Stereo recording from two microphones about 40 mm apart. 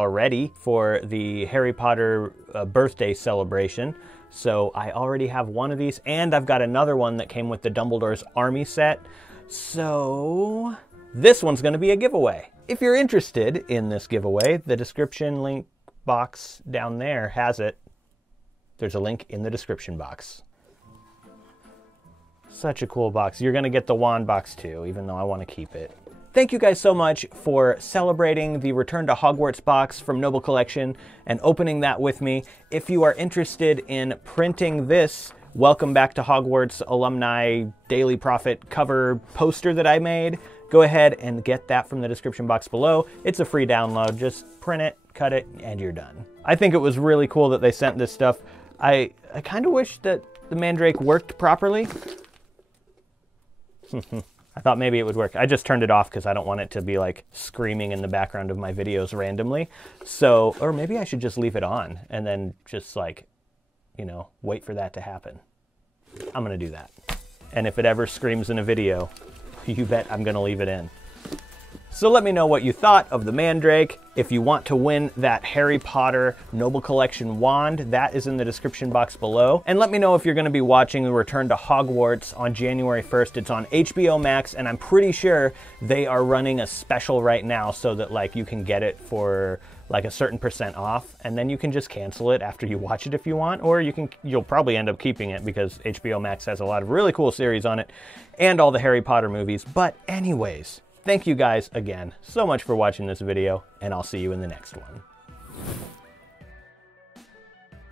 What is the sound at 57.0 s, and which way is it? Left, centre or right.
Speech, left.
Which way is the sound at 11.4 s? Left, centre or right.
Left.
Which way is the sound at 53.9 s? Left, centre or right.
Centre.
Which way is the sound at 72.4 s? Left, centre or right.
Left.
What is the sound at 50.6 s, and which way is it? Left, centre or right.
Speech, centre.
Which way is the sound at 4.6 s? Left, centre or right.
Centre.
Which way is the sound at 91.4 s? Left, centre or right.
Left.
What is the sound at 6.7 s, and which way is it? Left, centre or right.
Speech, left.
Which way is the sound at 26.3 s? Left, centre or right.
Left.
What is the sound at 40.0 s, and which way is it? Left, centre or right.
Speech, left.